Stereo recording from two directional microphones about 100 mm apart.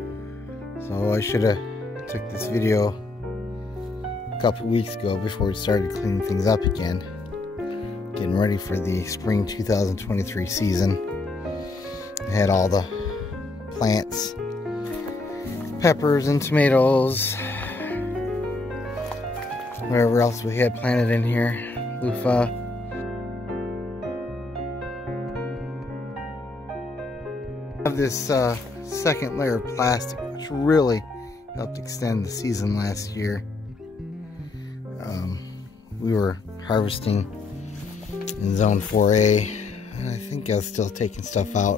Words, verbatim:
So I should have took this video a couple weeks ago before we started cleaning things up again, getting ready for the spring two thousand twenty-three season. I had all the plants, peppers and tomatoes, whatever else we had planted in here, loofah. I have this uh, second layer of plastic, which really helped extend the season last year. Um, we were harvesting in zone four A, and I think I was still taking stuff out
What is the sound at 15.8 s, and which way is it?
Speech, 30° left (ahead or behind).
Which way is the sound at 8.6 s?
25° left (ahead or behind).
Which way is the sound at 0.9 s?
25° left (ahead or behind).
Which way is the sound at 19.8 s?
30° left (ahead or behind).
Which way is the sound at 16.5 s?
15° left (ahead or behind).